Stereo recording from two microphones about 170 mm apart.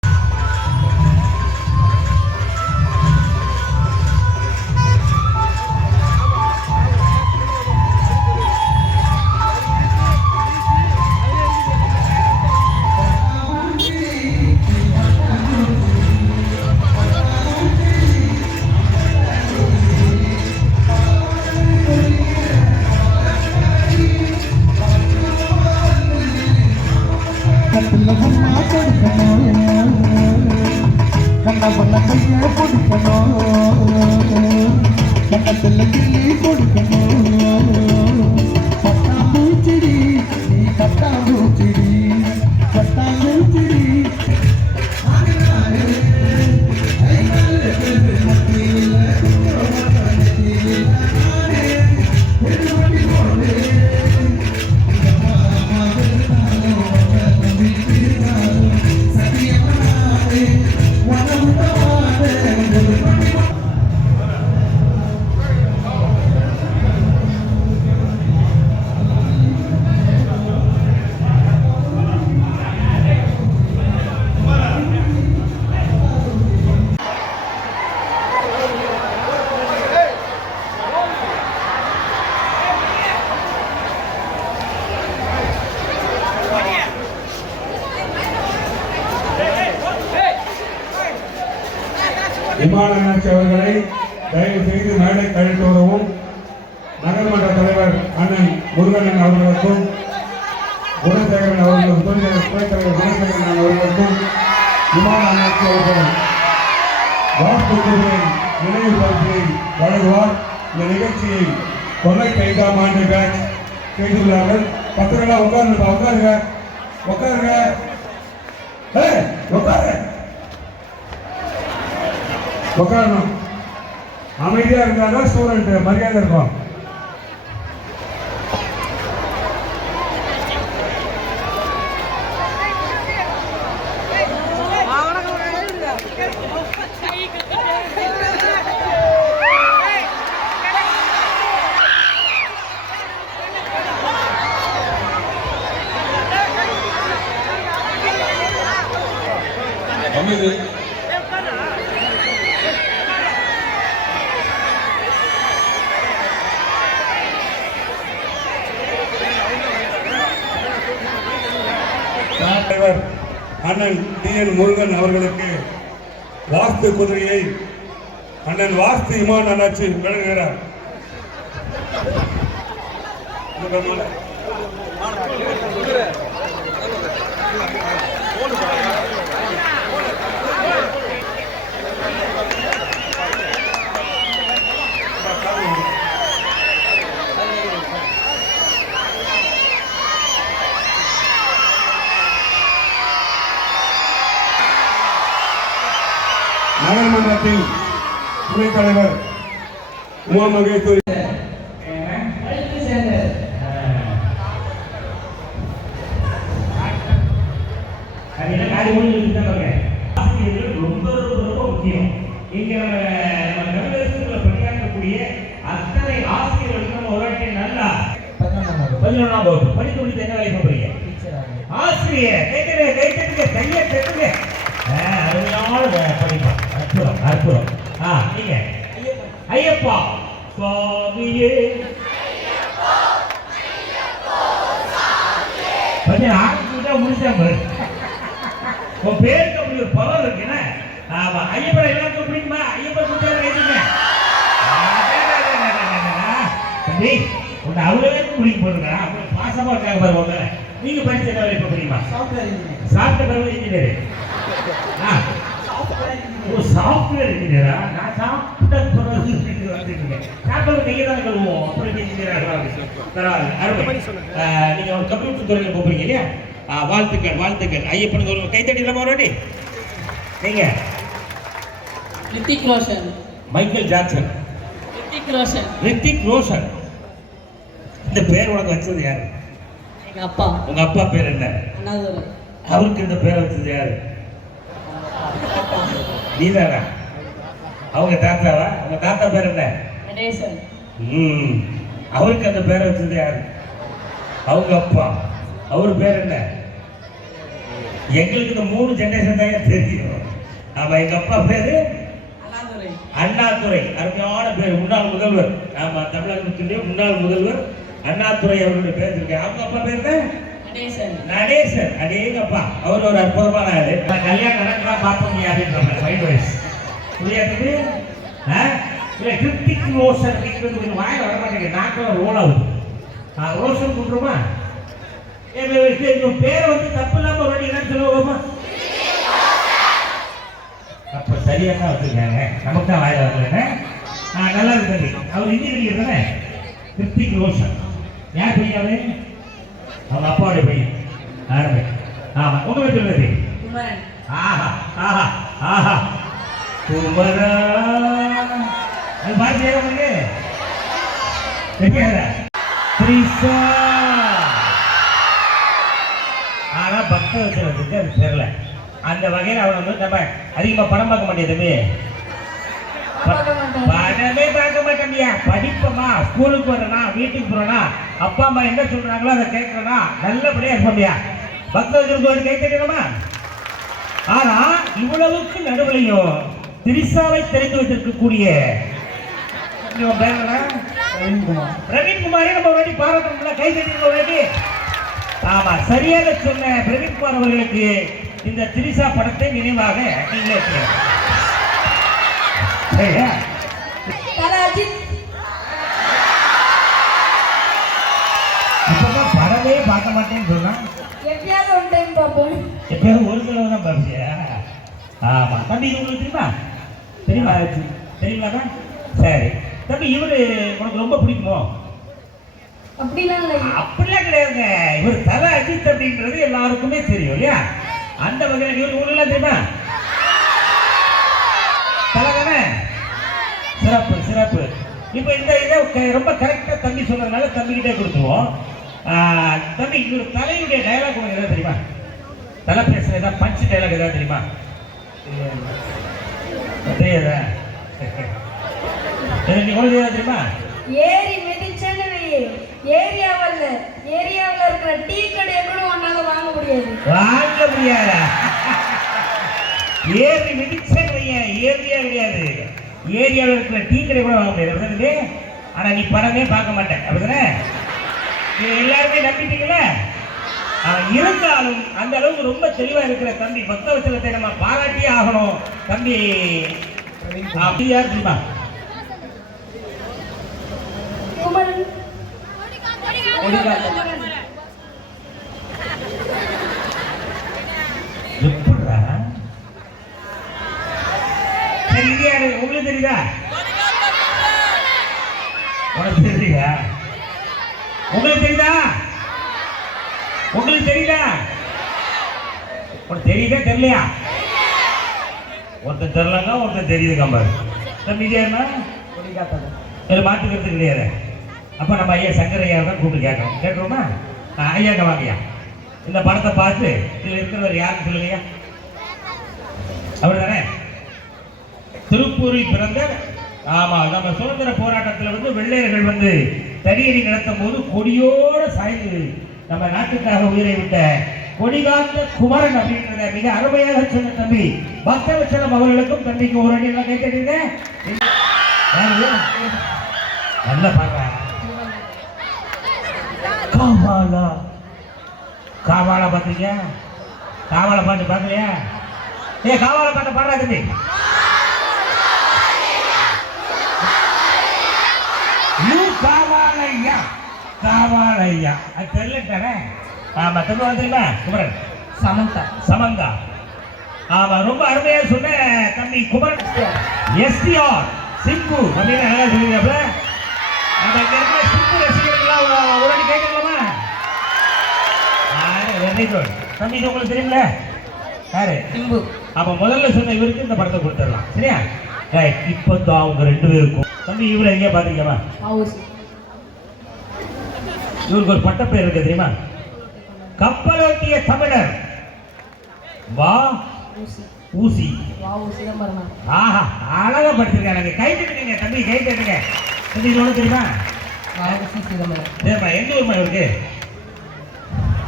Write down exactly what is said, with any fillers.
கண்ணவன கையை பிடிக்கணும், கண்ணத்துல கிள்ளி கொடுக்கணும். பட்டாம்பூச்சிடி நீ கட்டாம்பூச்சிடி கட்டாம்பூச்சிடி விமானாட்சி அவர்களை தயவு செய்து மேடை கழித்து வரவும். நகர்மன்ற தலைவர் அண்ணன் முருகன் அவர்களுக்கும், குணசேகரன் அவர்களுக்கும், துணைத் தலைவர் குணசேகரன் அவர்களுக்கும் விமானாட்சி அவர்கள் வாக்குறுதிகளின் நினைவு பரிசினை வழங்குவார். இந்த நிகழ்ச்சியை தொண்ணூத்தி ஐந்தாம் ஆண்டு பேட்ச் செய்துள்ளார்கள். பத்திரிகை உட்காருங்க உட்காருங்க உட்காருங்க உட்காரு உட்காரணும். அமைதியா இருந்தாலும் ஸ்டூடெண்ட் மரியாதை இருக்கும். அண்ணன் டி என் முருகன் அவர்களுக்கு வாஸ்து குதிரையை அண்ணன் வாஸ்து இமான் அண்ணாச்சி விளங்குகிறார். நகர்மன்றத்தின் துணைத் தலைவர் உமா மகேஸ்வரி ரொம்ப ரொம்ப முக்கியம். இங்க நம்ம தமிழகத்தில் பணியாற்றக்கூடிய அத்தனை ஆசிரியர்களுக்கு நம்ம ஒரு நல்லா பதினொன்றாம் வகுப்பு படித்து முடித்து என்ன வேலை போறீங்க? ஆசிரியர் கைத்தட்டுங்க கைத்தட்டுங்க கையை தட்டுங்க. அருமையான படிப்போம். அற்புதம் அற்புதம். ஆ நீங்க ஐயப்பா சுவாமியே கொஞ்சம் ஆக்கிட்டா முடிச்சாங்க. உன் பேருக்கு அப்படி ஒரு பவர் இருக்குன்னா ஆமா ஐயப்பனை எல்லாருக்கும் பிடிக்குமா? ஐயப்பன் குடிச்சாங்க ரைட்டுங்க. தம்பி உன்னை அவ்வளவு பிடிக்க போடுங்க. அவ்வளவு பாசமா இருக்காங்க பாருங்க. நீங்க படிச்ச என்ன வேலை பிடிக்குமா? Software engineer. சாஃப்ட்வேர் இன்ஜினியரா? நான் சாப்பிட்ட பிறகு சாப்பிட்டது நீங்க தான் சொல்லுவோம். அப்படி இன்ஜினியர் நீங்க ஒரு கம்ப்யூட்டர் துறையில போறீங்க இல்லையா? வாழ்த்துக்கள் வாழ்த்துக்கள். ஐயப்பனுக்கு ஒரு கைத்தடி இல்லாம வரடி. நீங்க ரித்திக் ரோஷன். Michael Jackson. ரித்திக் ரோஷன். ரித்திக் ரோஷன். இந்த பேர் உனக்கு வச்சது யாரு? எங்க அப்பா. உங்க அப்பா பேர் என்ன? அண்ணாதுரை. அவருக்கு இந்த பேரை வச்சது யாரு? நீதானா? அவங்க தாத்தாவா? உங்க தாத்தா பேர் என்ன? நடேசன். ம் அவருக்கு அந்த பேரை வச்சது யாரு? அவங்க அப்பா. அவர் பேர் என்ன? எங்களுக்கு இந்த மூணு ஜெனரேஷன் தான் தெரியும். ஆமா எங்க அப்பா பேரு அண்ணாதுரை அருமையான பேர், முன்னாள் முதல்வர். ஆமா, தமிழகத்தினுடைய முன்னாள் முதல்வர் அண்ணாதுரை அவருடைய பேர் இருக்கு. அவங்க அப்பா பேர் நடேசன். நடேசன் அடேங்கப்பா, அவர் ஒரு அற்புதமான ஆளு. கல்யாணம் நடக்கிறா பார்ப்போம் அப்படின்ற மைண்ட் வைஸ் புரியாதுக்கு இல்லை. கிரிப்டிக் ரோஷன் அப்படிங்கிறது வாயில் வர மாட்டேங்குது, நாக்கில் ரோல் ஆகுது. ரோஷன் கொடுத்துருமா? பேரை வந்து தப்பு இல்லாம ஒரு என்ன சொல்லுவோமா? அப்ப சரியா தான் வச்சிருக்காங்க, நமக்கு தான் வாயில வரலங்க. நல்லா இருக்கு. அவர் இந்தி நடிகர் தானே, கிருத்திக் ரோஷன். யார் பையன் அவரு? அவங்க அப்பாவுடைய பையன். ஆரம்பி. ஆமா, உங்க சொல்லுது குமரன். ஆஹா ஆஹா ஆஹா குமரா. அது பாத்தியா உங்களுக்கு தெரியாதா? திரிசா. ஆனா பக்த வச்சனத்துக்கு அது தெரியல. அந்த வகையில் அவனை வந்து நம்ம அதிகமா படம் பார்க்க மாட்டேங்குது. படமே பார்க்க மாட்டேன்யா. படிப்பமா, ஸ்கூலுக்கு வரனா, வீட்டுக்கு போறனா, அப்பா அம்மா என்ன சொல்றாங்களோ அதை கேட்கறனா, நல்லபடியா இருப்போம்யா. பக்த வச்சனத்துக்கு கை தட்டணுமா? ஆனா இவ்வளவுக்கு நடுவுலையும் திரிசாவை தெரிந்து வைத்திருக்கக்கூடிய பிரவீன்குமாரை நம்ம ஒரு வாட்டி பாராட்டணும்ல, கை தட்டிருக்க ஒரு வாட்டி. ஆமா, சரியாக சொன்ன பிரவீன்குமார் அவர்களுக்கு இந்த திரிசா படத்தை நினைவாக நீங்களே இப்பதான் படமே பார்க்க மாட்டேன்னு சொன்னா எப்பயாவது ஒரு டைம் பார்ப்போம். எப்பயாவது ஒரு தடவை தான் பார்ப்பியா? ஆமா தம்பி, உங்களுக்கு தெரியுமா? தெரியுமா? தெரியுங்களா? சரி தம்பி, இவரு உனக்கு ரொம்ப பிடிக்குமோ? அப்படிலாம் அப்படிலாம் கிடையாதுங்க. இவர் தல அஜித் அப்படின்றது எல்லாருக்குமே தெரியும் இல்லையா? அந்த வகையில் இவர் ஊரெல்லாம் தெரியுமா? தலை தானே? சிறப்பு சிறப்பு. இப்போ இந்த இதை ரொம்ப கரெக்டாக தம்பி சொன்னதுனால தம்பிக்கிட்டே கொடுத்துருவோம். தம்பி, இவர் தலையுடைய டைலாக் உங்களுக்கு எதாவது தெரியுமா? தலை பேசுற ஏதாவது பஞ்சு டைலாக் ஏதாவது தெரியுமா? தெரியாதா? நீ கூட தெரியுமா? ஏரி மிதிச்சேன்னு ஏரியாவல்ல ஏரியாவில் இருக்கிற டீ கடையை கூட ஒன்னால வாங்க முடியாது. வாங்க முடியாதா? ஏரி மிதிச்சேன்னு ஏரியா கிடையாது, ஏரியாவில் இருக்கிற டீ கடை கூட வாங்க முடியாது. ஆனா நீ படமே பார்க்க மாட்டேன் அப்படிதானே? எல்லாருமே நம்பிட்டீங்களா? இருந்தாலும் அந்த அளவுக்கு ரொம்ப தெளிவா இருக்கிற தம்பி பக்தவச்சலத்தை நம்ம பாராட்டியே ஆகணும். தம்பி அப்படியா இருக்குமா? எப்படா சரி, இது யாரு உங்களுக்கு தெரியுதா? உனக்கு தெரியுதா? உங்களுக்கு தெரியுதா? உங்களுக்கு தெரியுதா? உனக்கு தெரியுதா தெரியலையா? ஒருத்தர் தெரியலங்க, ஒருத்தர் தெரியுது கம்பாரு. தம்பி மாற்றுக்கிறது கிடையாது. அப்போ நம்ம ஐயா சங்கர் ஐயா தான் கூப்பிட்டு கேட்கணும். கேட்குறோமா? ஐயாக்க வாங்கய்யா, இந்த படத்தை பார்த்து இதில் இருக்கிறவர் யாருன்னு சொல்லுங்கய்யா. அவர் தானே திருப்பூரில் பிறந்த. ஆமாம், நம்ம சுதந்திர போராட்டத்தில் வந்து வெள்ளையர்கள் வந்து தடியடி நடத்தும் போது கொடியோடு சாய்ந்து நம்ம நாட்டுக்காக உயிரை விட்ட கொடிகாத்த குமரன் அப்படின்றத மிக அருமையாக சொன்ன தம்பி பக்தவச்சலம் அவர்களுக்கும் தம்பிக்கு ஒரு அடி எல்லாம் கேட்டுருங்க. நல்ல பாடுறா. காவாலா காவாலா பாத்தீங்க? காவாலா பாட்டு பாக்கலையா? ஏ காவாலா பாட்டை பாடுறா தம்பி. காவாலையா காவாலையா அது தெரியலட்டானே. ஆமா, தம்பி வந்துருமா குமரன்? சமந்தா சமந்தா. ஆமா, ரொம்ப அருமையா சொன்ன தம்பி குமரன். எஸ்டிஆர் சிம்பு அப்படின்னு நல்லா சொல்லுங்க. நம்ம இங்க இருக்கிற சிம்பு ரசிகர்கள்லாம் ஒரு அடி கேட்கலாமா? Very good. தம்பி உங்களுக்கு தெரியுங்கள யாரு? சிம்பு. அப்ப முதல்ல சொன்ன இவருக்கு இந்த படத்தை கொடுத்துடலாம். சரியா? ரைட். இப்போ தான் அவங்க ரெண்டு பேருக்கும் தம்பி இவரை எங்கேயா பாத்தீங்கம்மா? இவருக்கு ஒரு பட்ட பேர் இருக்கு தெரியுமா? கப்பலோட்டிய தமிழர். வா ஊசி. ஆஹா, அழகா படிச்சிருக்காங்க. கை தட்டுங்க தம்பி, கை தட்டுங்க. தம்பி இதோட தெரியுமா? எந்த ஊர்மா இவருக்கு?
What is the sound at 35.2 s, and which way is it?
Music, 40° left (ahead or behind).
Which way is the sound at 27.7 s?
15° left (ahead or behind).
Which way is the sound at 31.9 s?
15° left (ahead or behind).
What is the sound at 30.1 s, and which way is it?
Vehicle, 15° left (ahead or behind).